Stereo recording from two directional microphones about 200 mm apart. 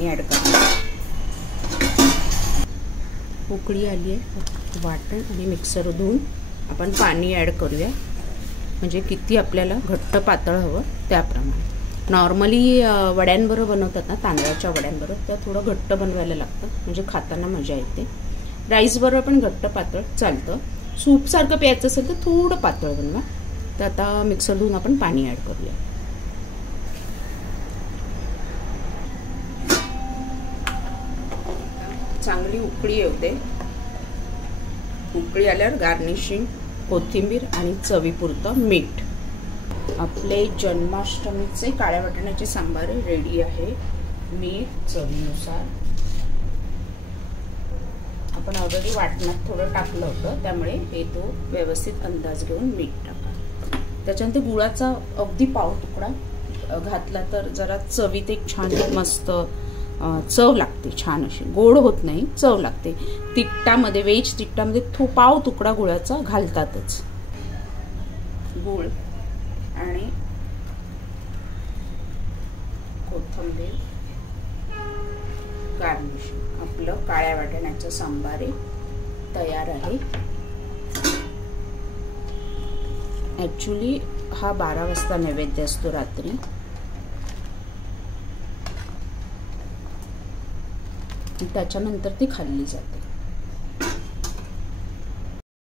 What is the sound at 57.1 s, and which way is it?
A woman's voice, 30° left (ahead or behind).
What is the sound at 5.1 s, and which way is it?
Speech, 35° left (ahead or behind).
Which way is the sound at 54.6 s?
20° left (ahead or behind).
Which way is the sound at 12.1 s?
50° left (ahead or behind).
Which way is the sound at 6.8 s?
45° left (ahead or behind).